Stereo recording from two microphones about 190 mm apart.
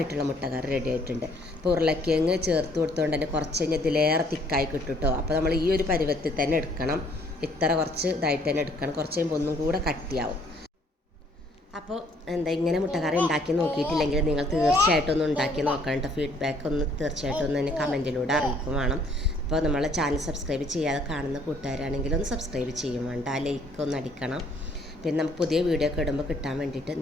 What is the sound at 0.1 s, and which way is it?
Speech, 55° right (ahead or behind).